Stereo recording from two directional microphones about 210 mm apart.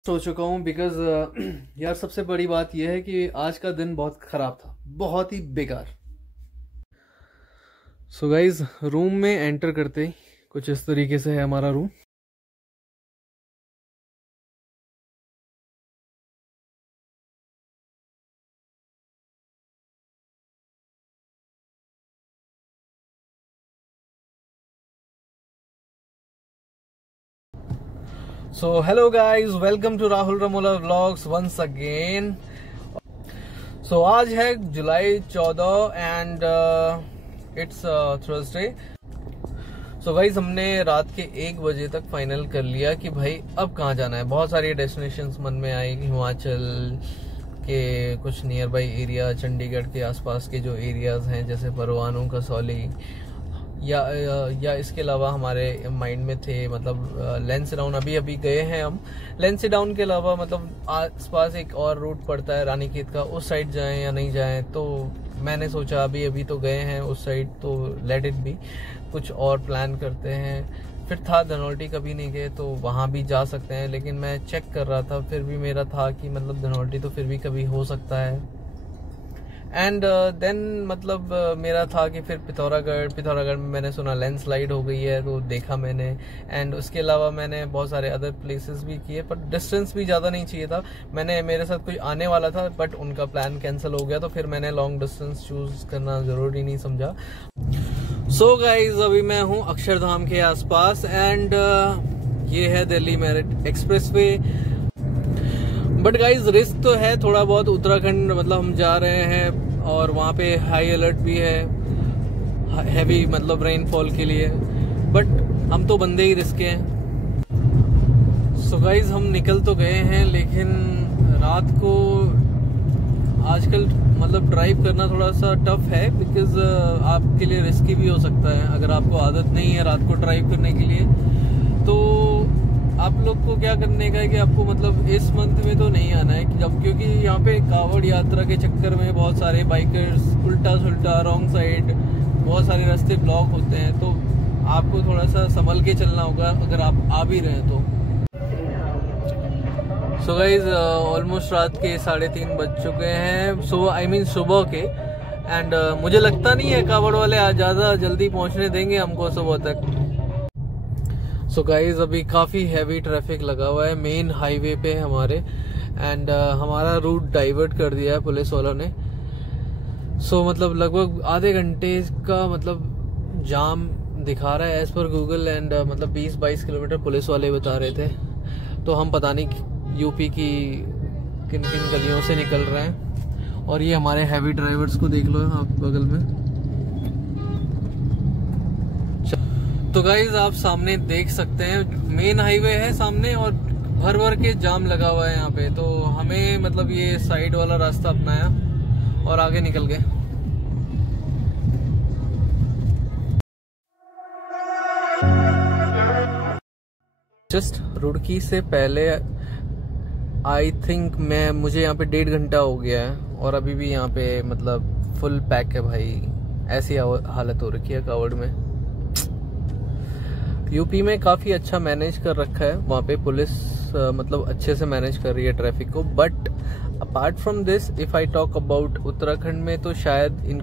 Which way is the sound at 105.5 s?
25° right (ahead or behind).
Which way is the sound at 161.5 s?
20° right (ahead or behind).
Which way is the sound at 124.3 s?
40° right (ahead or behind).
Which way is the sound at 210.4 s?
10° right (ahead or behind).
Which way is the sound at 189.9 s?
50° right (ahead or behind).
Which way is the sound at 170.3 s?
20° right (ahead or behind).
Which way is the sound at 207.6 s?
10° right (ahead or behind).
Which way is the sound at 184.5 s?
15° right (ahead or behind).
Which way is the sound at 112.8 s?
35° right (ahead or behind).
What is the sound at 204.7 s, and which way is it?
Music, centre (ahead or behind).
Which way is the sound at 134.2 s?
35° right (ahead or behind).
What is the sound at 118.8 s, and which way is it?
Speech, 35° right (ahead or behind).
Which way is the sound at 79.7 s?
Centre (ahead or behind).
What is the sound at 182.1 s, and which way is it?
Speech, 35° right (ahead or behind).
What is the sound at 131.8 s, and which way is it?
Vehicle, 35° right (ahead or behind).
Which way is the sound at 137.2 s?
35° right (ahead or behind).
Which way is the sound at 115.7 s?
35° right (ahead or behind).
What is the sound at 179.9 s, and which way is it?
Speech, 35° right (ahead or behind).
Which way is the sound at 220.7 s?
10° right (ahead or behind).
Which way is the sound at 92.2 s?
Centre (ahead or behind).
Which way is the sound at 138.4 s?
35° right (ahead or behind).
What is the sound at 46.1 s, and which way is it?
Speech, 5° left (ahead or behind).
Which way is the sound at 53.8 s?
Centre (ahead or behind).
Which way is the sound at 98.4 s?
40° right (ahead or behind).